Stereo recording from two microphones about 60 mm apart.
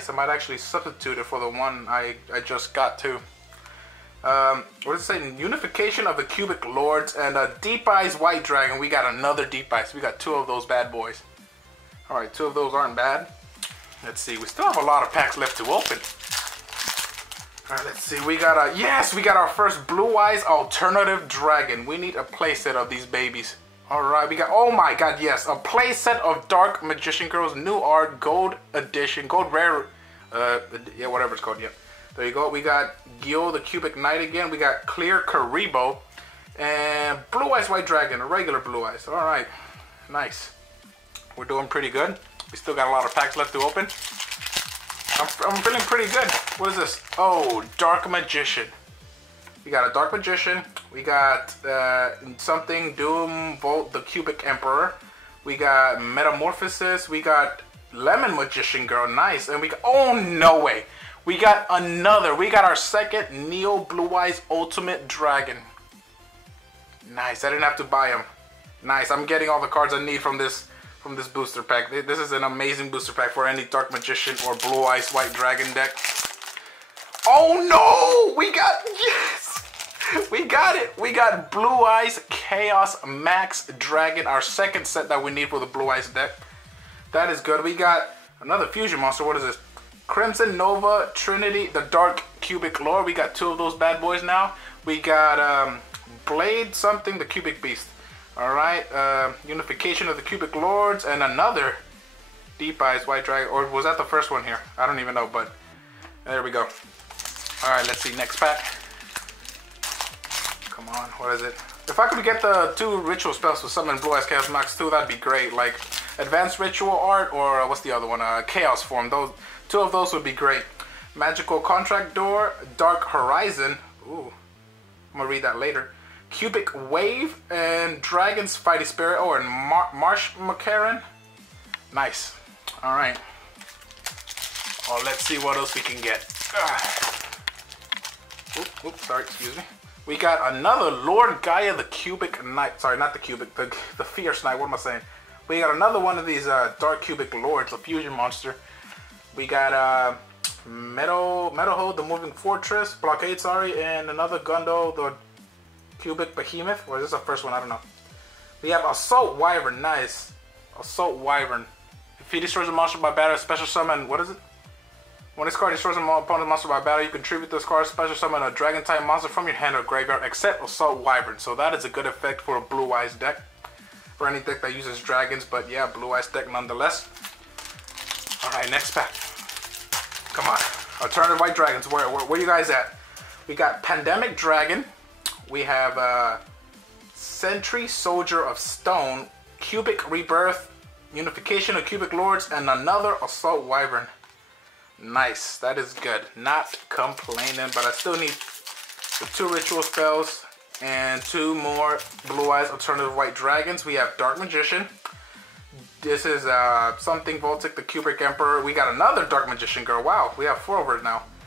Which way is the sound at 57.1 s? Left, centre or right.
Right.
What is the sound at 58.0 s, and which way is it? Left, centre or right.
Speech, right.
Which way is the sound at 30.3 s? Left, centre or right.
Centre.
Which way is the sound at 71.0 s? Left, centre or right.
Left.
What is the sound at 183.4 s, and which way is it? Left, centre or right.
Speech, right.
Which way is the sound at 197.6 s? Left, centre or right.
Centre.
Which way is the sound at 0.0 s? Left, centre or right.
Right.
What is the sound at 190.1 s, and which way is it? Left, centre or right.
Speech, right.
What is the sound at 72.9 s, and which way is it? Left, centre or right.
Speech, centre.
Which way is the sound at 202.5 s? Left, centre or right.
Right.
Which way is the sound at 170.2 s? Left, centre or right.
Centre.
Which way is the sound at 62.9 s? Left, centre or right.
Centre.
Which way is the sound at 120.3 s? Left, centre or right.
Right.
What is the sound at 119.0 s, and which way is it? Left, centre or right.
Speech, right.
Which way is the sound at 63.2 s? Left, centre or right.
Right.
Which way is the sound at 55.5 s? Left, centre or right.
Right.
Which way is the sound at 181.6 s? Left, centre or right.
Right.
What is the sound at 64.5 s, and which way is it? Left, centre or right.
Speech, centre.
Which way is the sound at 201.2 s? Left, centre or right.
Right.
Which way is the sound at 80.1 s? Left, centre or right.
Centre.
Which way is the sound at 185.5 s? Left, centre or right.
Right.